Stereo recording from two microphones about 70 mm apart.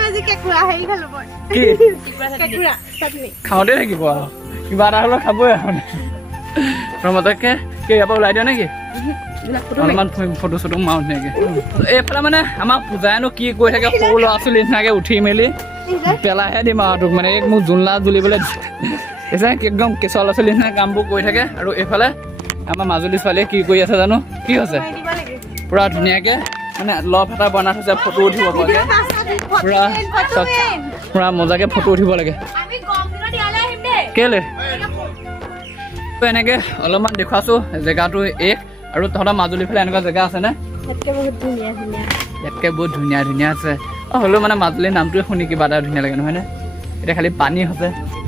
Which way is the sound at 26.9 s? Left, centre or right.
Left.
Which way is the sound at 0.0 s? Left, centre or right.
Right.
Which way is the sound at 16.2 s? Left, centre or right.
Right.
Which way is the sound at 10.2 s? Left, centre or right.
Centre.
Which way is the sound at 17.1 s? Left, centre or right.
Right.